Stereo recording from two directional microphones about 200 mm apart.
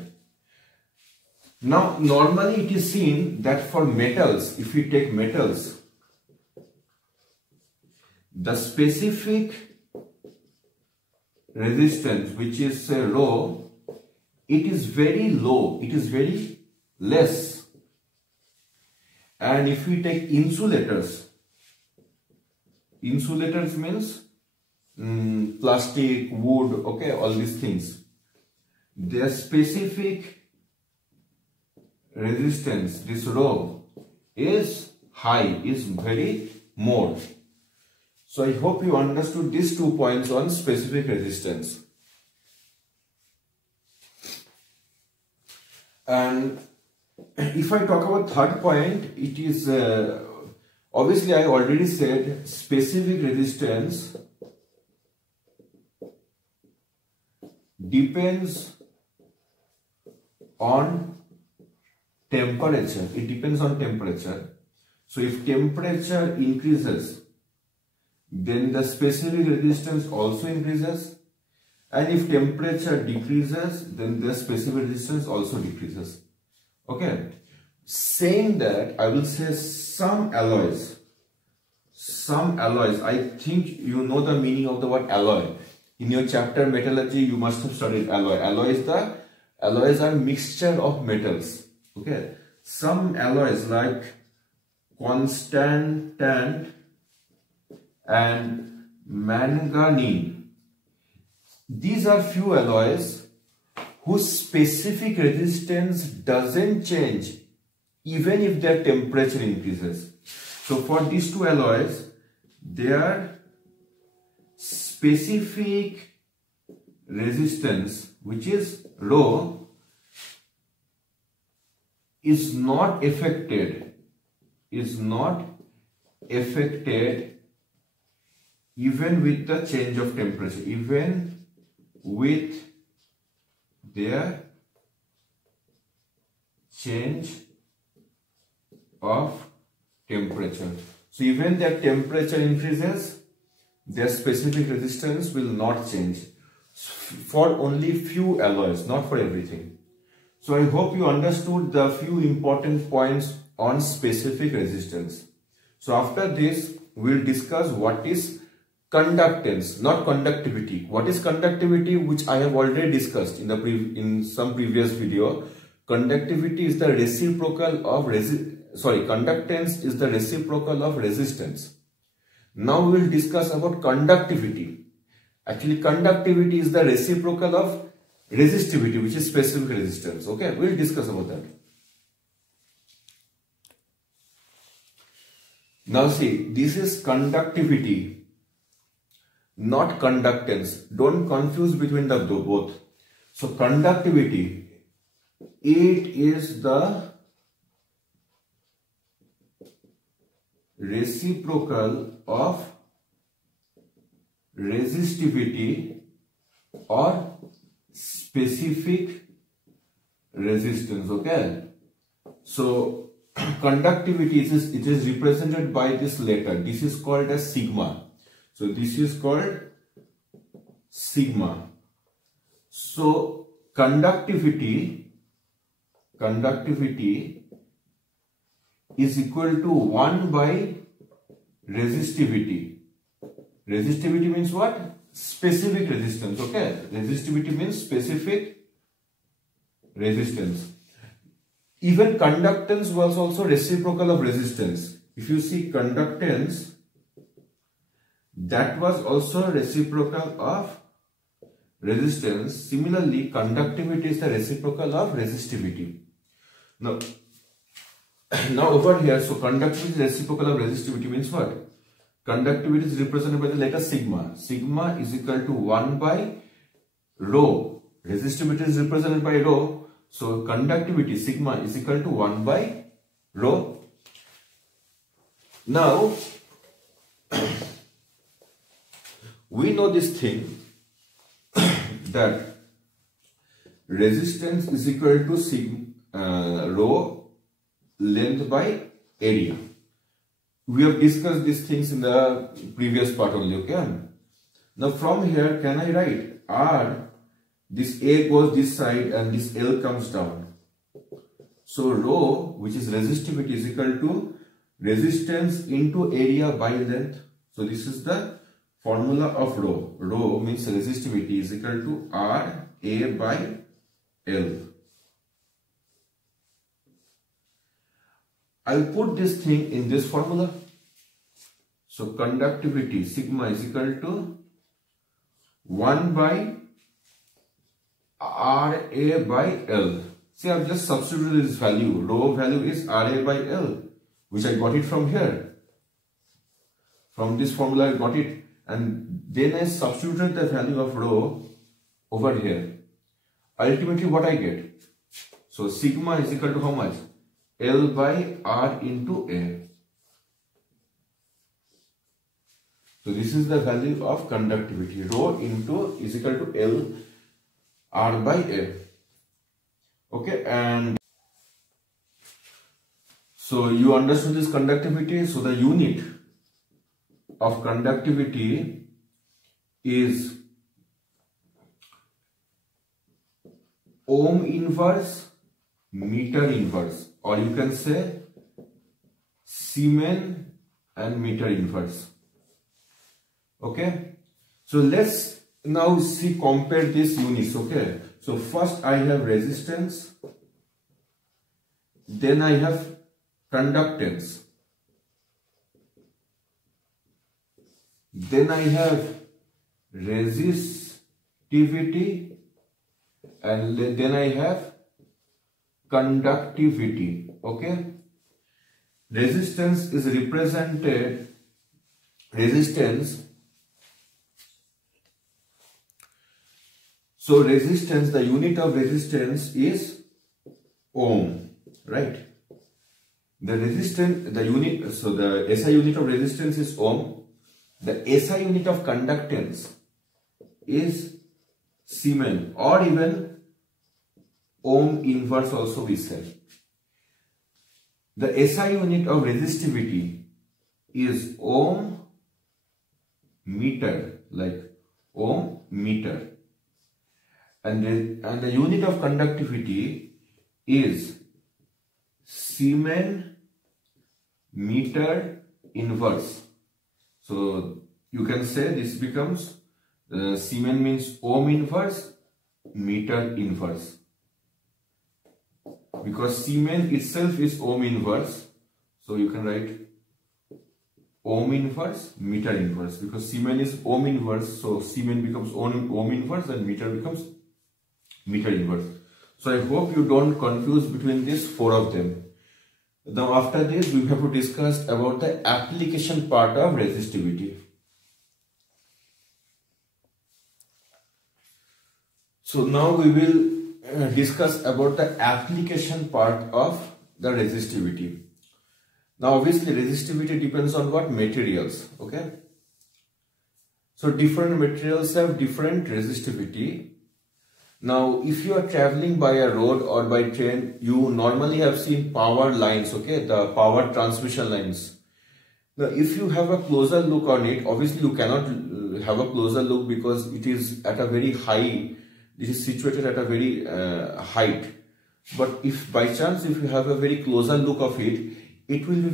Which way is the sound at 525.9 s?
15° left (ahead or behind).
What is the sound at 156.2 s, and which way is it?
A man's voice, 20° left (ahead or behind).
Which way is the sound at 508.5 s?
20° left (ahead or behind).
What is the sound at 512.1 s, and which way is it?
Speech, 20° left (ahead or behind).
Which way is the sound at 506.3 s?
15° left (ahead or behind).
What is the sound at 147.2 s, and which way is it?
A man's voice, 15° left (ahead or behind).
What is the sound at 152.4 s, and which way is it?
A man's voice, 15° left (ahead or behind).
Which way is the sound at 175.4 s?
15° left (ahead or behind).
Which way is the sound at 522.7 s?
15° left (ahead or behind).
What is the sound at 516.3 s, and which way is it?
A man's voice, 20° left (ahead or behind).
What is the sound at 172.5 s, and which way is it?
Speech, 15° left (ahead or behind).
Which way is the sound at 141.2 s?
15° left (ahead or behind).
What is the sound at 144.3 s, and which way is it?
A man's voice, 15° left (ahead or behind).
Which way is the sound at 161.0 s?
15° left (ahead or behind).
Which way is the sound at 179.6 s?
15° left (ahead or behind).